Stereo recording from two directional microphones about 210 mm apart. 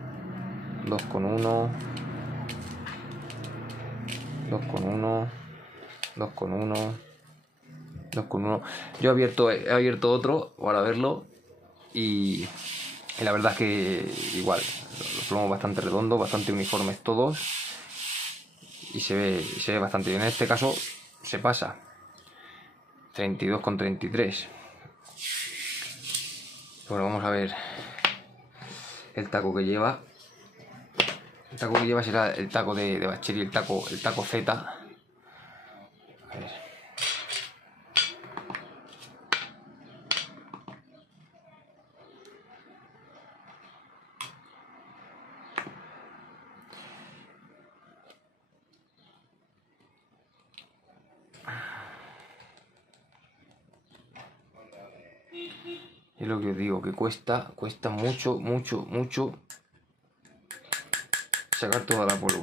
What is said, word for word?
dos con uno, dos con uno, dos con uno, dos con uno. Yo he abierto, he abierto otro para verlo y, y la verdad es que igual, los plomos bastante redondos, bastante uniformes todos y se ve, se ve bastante bien. En este caso se pasa treinta y dos con treinta y tres. Bueno, vamos a ver el taco que lleva. El taco que lleva será el taco de, de Bacheri, el taco, el taco Z. A ver. Es lo que os digo, que cuesta, cuesta mucho, mucho, mucho sacar toda la polvo.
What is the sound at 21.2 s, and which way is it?
Speech, 10° right (ahead or behind).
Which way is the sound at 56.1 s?
5° right (ahead or behind).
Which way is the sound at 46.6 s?
15° right (ahead or behind).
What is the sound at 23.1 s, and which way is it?
Speech, 5° right (ahead or behind).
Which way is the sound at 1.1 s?
15° right (ahead or behind).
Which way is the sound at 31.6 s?
10° left (ahead or behind).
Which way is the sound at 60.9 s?
40° right (ahead or behind).